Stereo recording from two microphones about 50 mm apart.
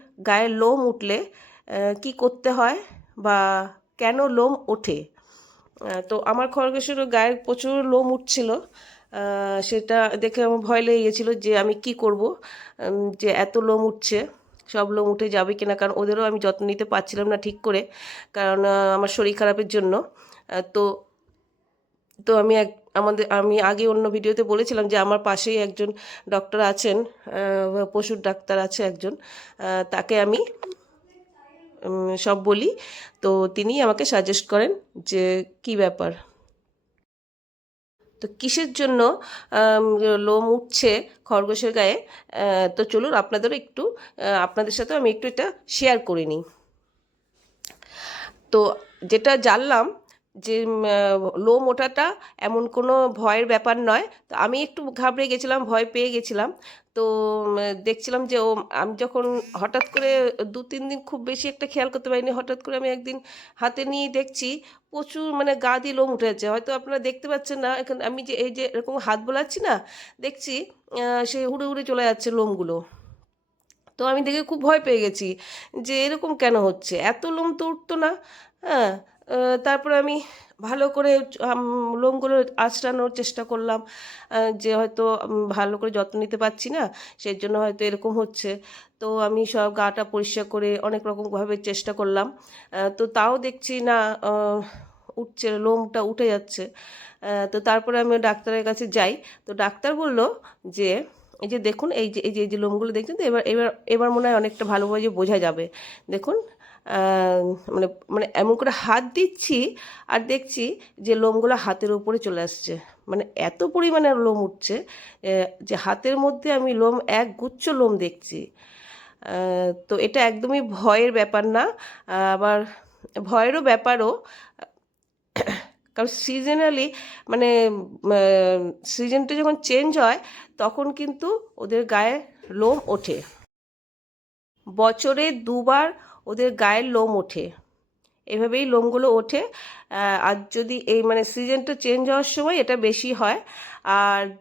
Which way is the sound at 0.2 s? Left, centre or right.
Left.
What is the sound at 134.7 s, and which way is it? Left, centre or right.
Speech, left.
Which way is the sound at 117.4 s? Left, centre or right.
Left.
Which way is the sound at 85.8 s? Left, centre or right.
Left.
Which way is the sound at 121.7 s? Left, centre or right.
Left.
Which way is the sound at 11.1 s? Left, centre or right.
Left.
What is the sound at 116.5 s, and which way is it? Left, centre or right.
Speech, left.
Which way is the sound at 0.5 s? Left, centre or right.
Left.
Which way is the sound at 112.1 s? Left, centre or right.
Left.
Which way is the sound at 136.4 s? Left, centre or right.
Left.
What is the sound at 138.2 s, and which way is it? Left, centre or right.
Speech, left.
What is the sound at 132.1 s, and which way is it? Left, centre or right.
Speech, left.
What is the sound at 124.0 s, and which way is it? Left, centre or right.
Speech, centre.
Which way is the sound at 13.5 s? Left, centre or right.
Left.